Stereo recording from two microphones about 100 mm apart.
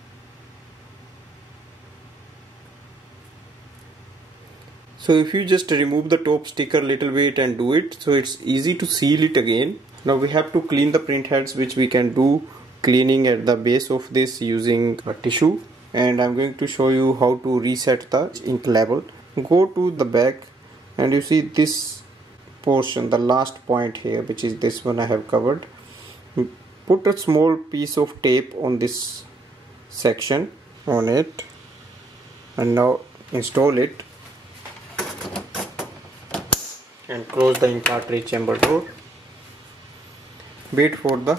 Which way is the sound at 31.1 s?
35° right (ahead or behind).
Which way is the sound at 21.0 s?
35° right (ahead or behind).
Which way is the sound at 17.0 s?
35° right (ahead or behind).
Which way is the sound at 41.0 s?
40° right (ahead or behind).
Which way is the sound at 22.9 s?
50° right (ahead or behind).